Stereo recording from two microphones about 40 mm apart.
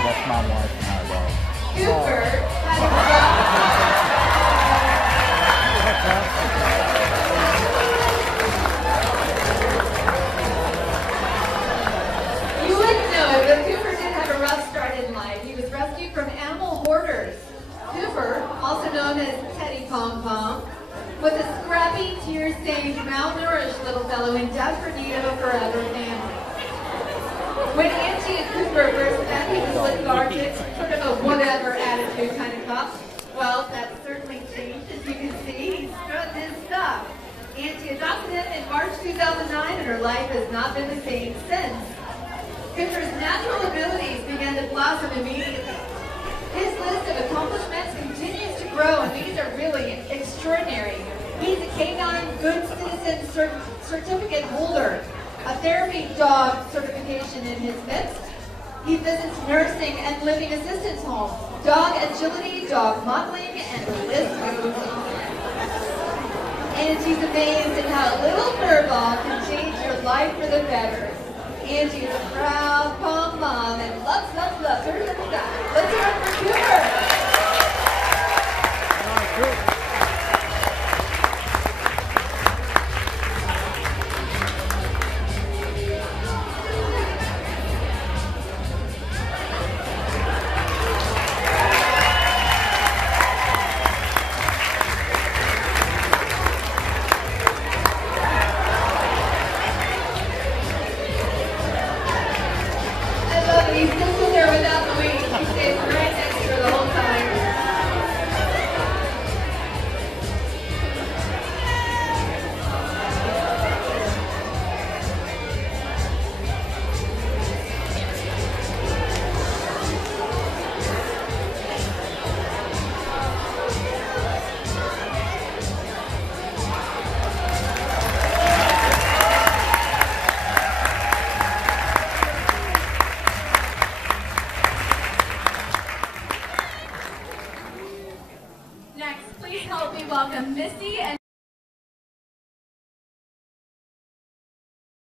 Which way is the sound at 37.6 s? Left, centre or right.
Centre.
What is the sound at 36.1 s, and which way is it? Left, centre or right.
Chatter, centre.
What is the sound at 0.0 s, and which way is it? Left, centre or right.
Music, centre.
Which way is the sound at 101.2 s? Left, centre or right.
Centre.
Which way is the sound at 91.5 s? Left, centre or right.
Centre.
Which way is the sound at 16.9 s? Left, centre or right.
Centre.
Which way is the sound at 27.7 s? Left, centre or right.
Centre.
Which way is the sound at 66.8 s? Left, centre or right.
Centre.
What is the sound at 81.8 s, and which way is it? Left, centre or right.
Applause, right.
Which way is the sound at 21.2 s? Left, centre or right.
Centre.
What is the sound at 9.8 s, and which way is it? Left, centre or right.
Run, centre.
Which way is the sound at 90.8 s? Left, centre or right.
Centre.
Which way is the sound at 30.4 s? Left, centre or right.
Centre.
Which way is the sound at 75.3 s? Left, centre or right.
Centre.